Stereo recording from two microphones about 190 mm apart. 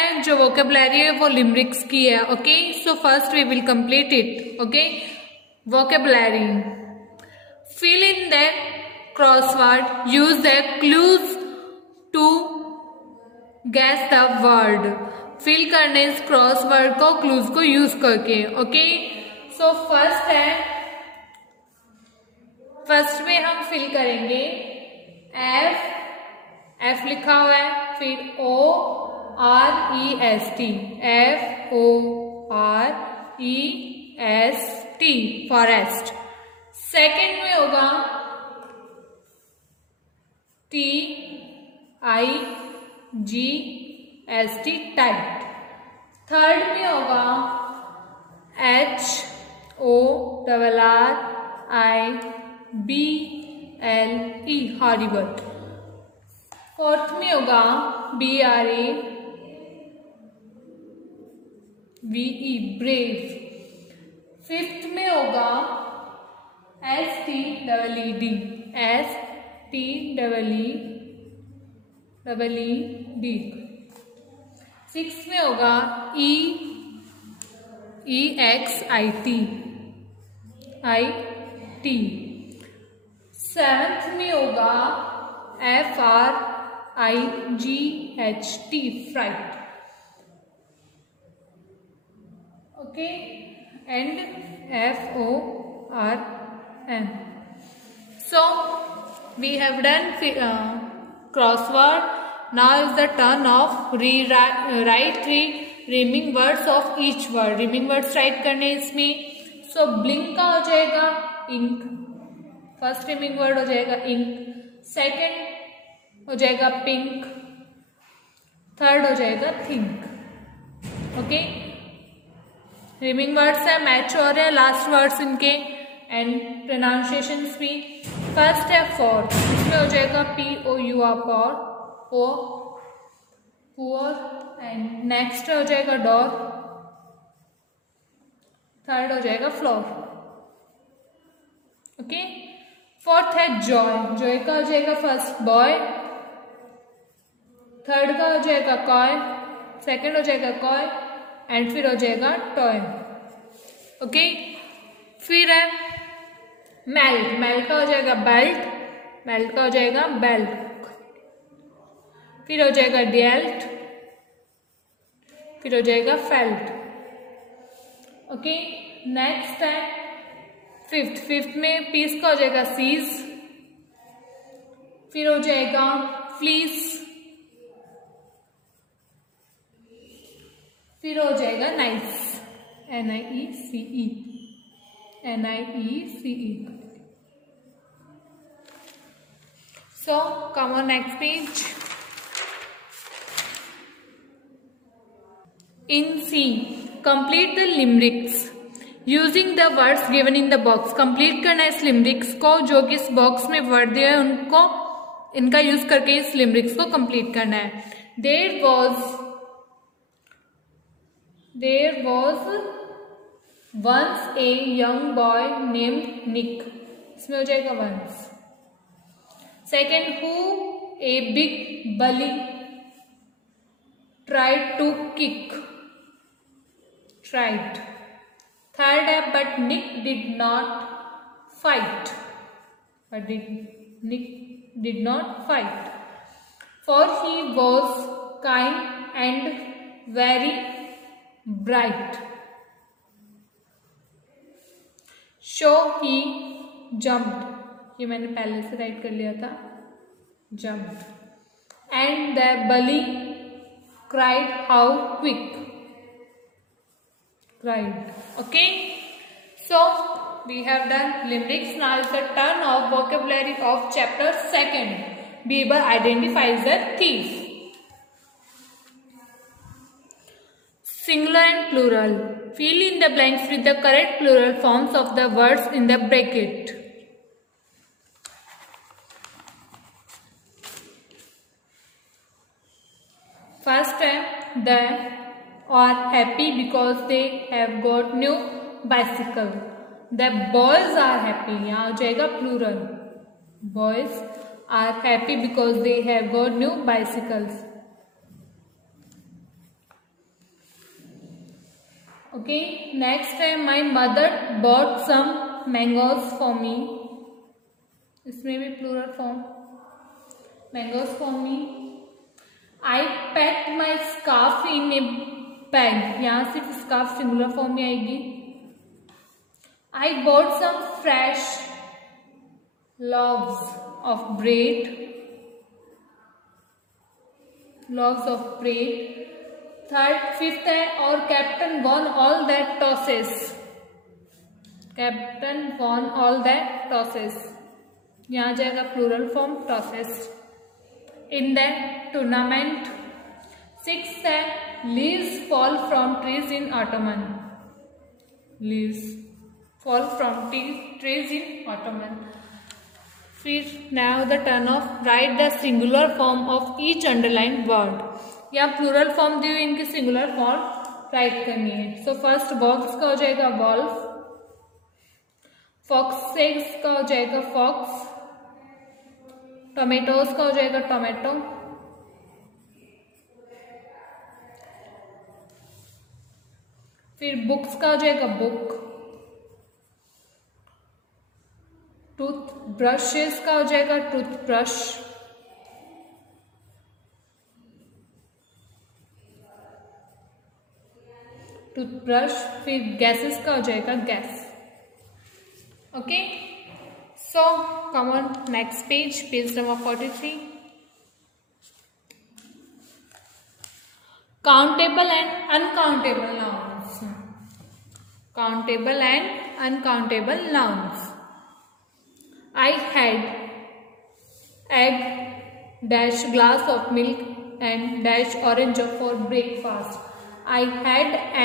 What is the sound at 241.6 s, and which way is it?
A woman's voice, 60° left (ahead or behind).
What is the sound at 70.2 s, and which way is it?
A woman's voice, 60° left (ahead or behind).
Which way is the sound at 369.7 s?
60° left (ahead or behind).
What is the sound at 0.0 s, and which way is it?
A woman's voice, 60° left (ahead or behind).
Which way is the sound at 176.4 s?
60° left (ahead or behind).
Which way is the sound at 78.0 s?
55° left (ahead or behind).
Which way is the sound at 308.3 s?
55° left (ahead or behind).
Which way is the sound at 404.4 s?
30° left (ahead or behind).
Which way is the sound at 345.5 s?
60° left (ahead or behind).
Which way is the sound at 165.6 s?
60° left (ahead or behind).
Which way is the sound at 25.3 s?
50° left (ahead or behind).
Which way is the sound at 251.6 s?
60° left (ahead or behind).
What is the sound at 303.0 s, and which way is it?
A woman's voice, 60° left (ahead or behind).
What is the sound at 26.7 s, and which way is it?
A woman's voice, 60° left (ahead or behind).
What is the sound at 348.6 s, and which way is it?
A woman's voice, 65° left (ahead or behind).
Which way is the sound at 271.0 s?
65° left (ahead or behind).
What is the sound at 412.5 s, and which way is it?
A woman's voice, 60° left (ahead or behind).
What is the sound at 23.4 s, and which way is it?
A woman's voice, 65° left (ahead or behind).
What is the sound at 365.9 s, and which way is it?
A woman's voice, 55° left (ahead or behind).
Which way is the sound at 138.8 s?
55° left (ahead or behind).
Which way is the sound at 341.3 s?
65° left (ahead or behind).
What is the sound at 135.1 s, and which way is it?
A woman's voice, 60° left (ahead or behind).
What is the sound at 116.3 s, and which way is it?
A woman's voice, 60° left (ahead or behind).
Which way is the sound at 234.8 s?
60° left (ahead or behind).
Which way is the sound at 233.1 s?
60° left (ahead or behind).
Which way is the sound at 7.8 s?
65° left (ahead or behind).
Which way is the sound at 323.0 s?
55° left (ahead or behind).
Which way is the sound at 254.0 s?
60° left (ahead or behind).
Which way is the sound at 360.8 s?
60° left (ahead or behind).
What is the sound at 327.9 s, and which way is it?
A woman's voice, 55° left (ahead or behind).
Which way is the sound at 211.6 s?
60° left (ahead or behind).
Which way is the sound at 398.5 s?
50° left (ahead or behind).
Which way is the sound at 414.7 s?
60° left (ahead or behind).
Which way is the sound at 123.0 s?
60° left (ahead or behind).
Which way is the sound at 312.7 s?
60° left (ahead or behind).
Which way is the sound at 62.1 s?
60° left (ahead or behind).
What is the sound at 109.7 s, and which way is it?
A woman's voice, 65° left (ahead or behind).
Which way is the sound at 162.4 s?
60° left (ahead or behind).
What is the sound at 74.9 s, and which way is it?
A woman's voice, 55° left (ahead or behind).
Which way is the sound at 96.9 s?
60° left (ahead or behind).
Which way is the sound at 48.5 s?
65° left (ahead or behind).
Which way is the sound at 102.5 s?
45° left (ahead or behind).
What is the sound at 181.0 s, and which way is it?
A woman's voice, 55° left (ahead or behind).